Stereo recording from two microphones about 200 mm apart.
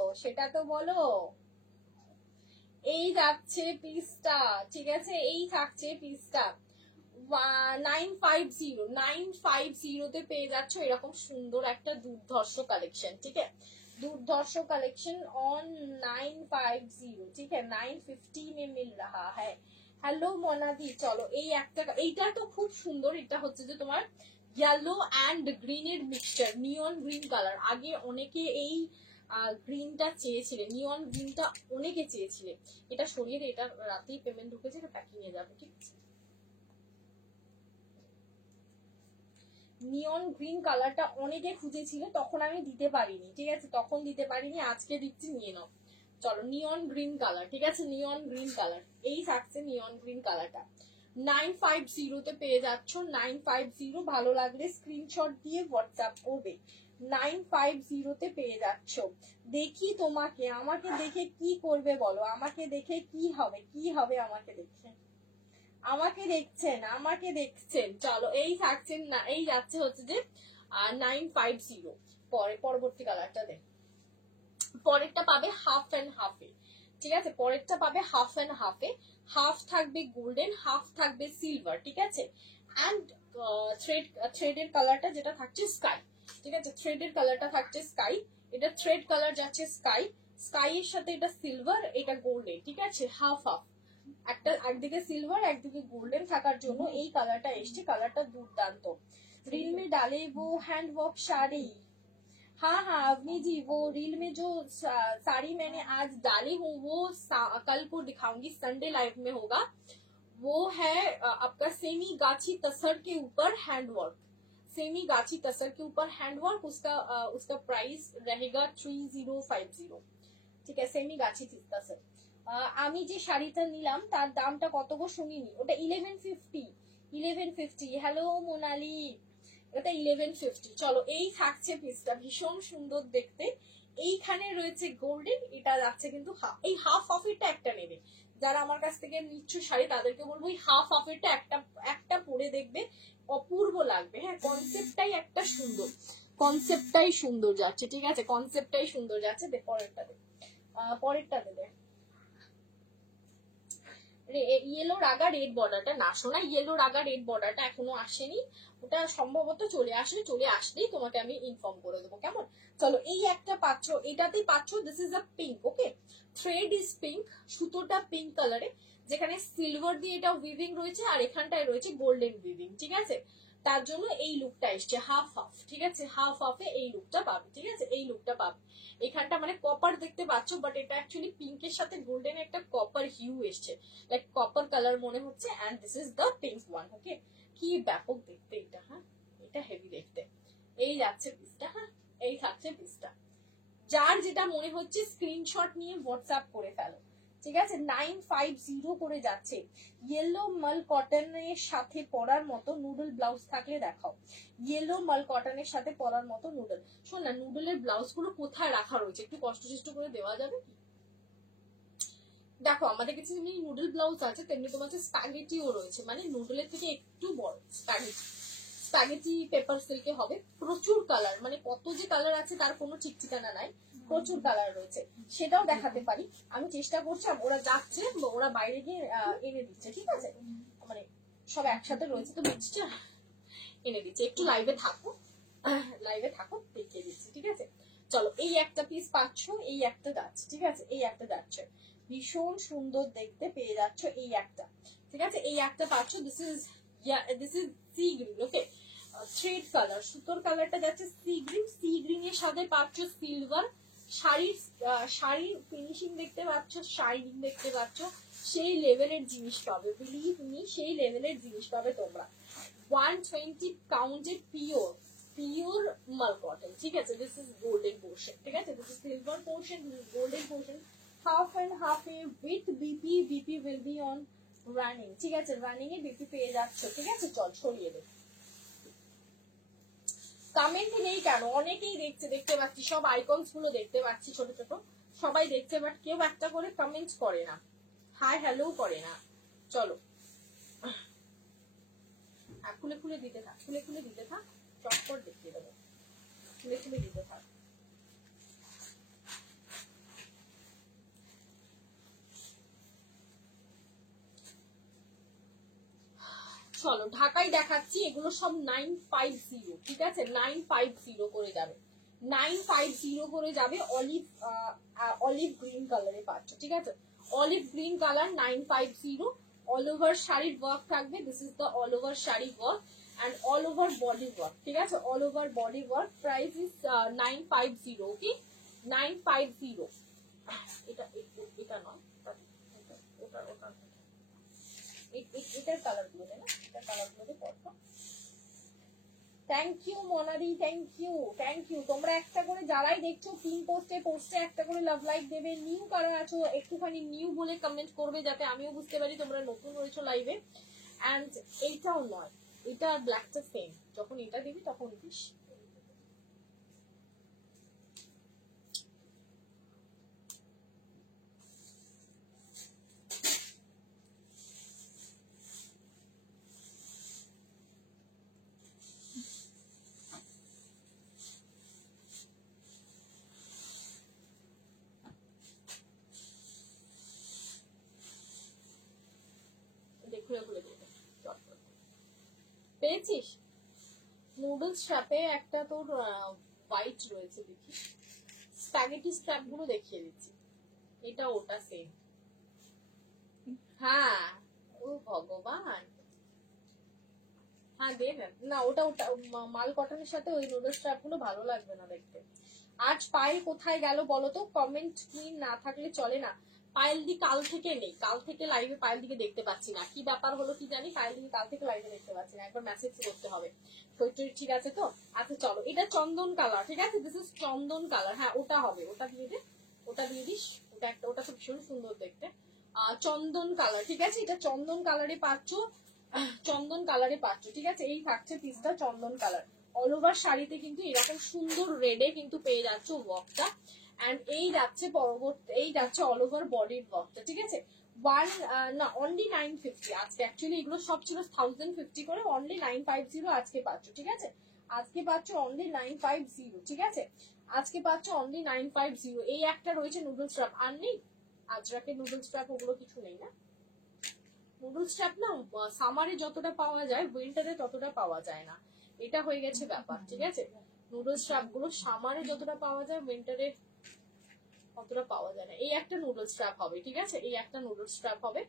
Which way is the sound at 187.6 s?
20° right (ahead or behind).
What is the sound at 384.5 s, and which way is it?
Speech, 20° right (ahead or behind).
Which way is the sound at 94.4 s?
25° right (ahead or behind).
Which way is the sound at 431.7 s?
20° right (ahead or behind).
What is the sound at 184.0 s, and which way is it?
A woman's voice, 20° right (ahead or behind).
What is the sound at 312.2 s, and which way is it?
A woman's voice, 20° right (ahead or behind).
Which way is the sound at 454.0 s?
45° left (ahead or behind).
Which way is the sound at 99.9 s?
20° right (ahead or behind).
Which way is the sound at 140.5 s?
20° right (ahead or behind).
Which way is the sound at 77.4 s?
20° right (ahead or behind).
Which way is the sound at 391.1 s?
20° right (ahead or behind).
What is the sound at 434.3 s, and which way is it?
A woman's voice, 20° right (ahead or behind).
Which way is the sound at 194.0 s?
20° right (ahead or behind).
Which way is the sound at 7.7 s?
20° right (ahead or behind).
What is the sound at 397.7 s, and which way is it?
A woman's voice, 20° right (ahead or behind).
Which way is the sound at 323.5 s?
30° right (ahead or behind).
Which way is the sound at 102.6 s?
15° right (ahead or behind).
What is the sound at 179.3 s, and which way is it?
A woman's voice, 25° right (ahead or behind).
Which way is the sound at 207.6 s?
20° right (ahead or behind).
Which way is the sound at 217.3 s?
20° right (ahead or behind).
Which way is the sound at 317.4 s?
20° right (ahead or behind).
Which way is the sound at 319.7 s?
20° right (ahead or behind).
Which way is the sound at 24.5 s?
20° right (ahead or behind).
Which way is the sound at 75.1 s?
20° right (ahead or behind).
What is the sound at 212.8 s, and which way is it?
A woman's voice, 20° right (ahead or behind).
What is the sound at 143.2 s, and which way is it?
A woman's voice, 20° right (ahead or behind).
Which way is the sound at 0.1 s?
20° right (ahead or behind).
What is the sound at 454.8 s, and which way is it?
A woman's voice, 20° right (ahead or behind).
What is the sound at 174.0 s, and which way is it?
A woman's voice, 20° right (ahead or behind).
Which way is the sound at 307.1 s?
20° right (ahead or behind).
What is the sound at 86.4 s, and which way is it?
A woman's voice, 20° right (ahead or behind).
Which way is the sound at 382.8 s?
20° right (ahead or behind).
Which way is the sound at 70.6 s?
20° right (ahead or behind).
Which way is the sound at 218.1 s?
Centre (ahead or behind).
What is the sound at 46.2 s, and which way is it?
Speech, 20° right (ahead or behind).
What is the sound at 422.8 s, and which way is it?
A woman's voice, 20° right (ahead or behind).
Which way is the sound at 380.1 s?
25° right (ahead or behind).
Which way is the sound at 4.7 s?
20° right (ahead or behind).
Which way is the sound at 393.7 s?
20° right (ahead or behind).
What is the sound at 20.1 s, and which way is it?
A woman's voice, 20° right (ahead or behind).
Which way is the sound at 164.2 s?
20° right (ahead or behind).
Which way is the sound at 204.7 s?
15° right (ahead or behind).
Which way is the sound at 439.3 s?
20° right (ahead or behind).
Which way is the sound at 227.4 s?
20° right (ahead or behind).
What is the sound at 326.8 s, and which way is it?
A woman's voice, 20° right (ahead or behind).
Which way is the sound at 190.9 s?
20° right (ahead or behind).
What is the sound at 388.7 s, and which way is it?
Speech, 20° right (ahead or behind).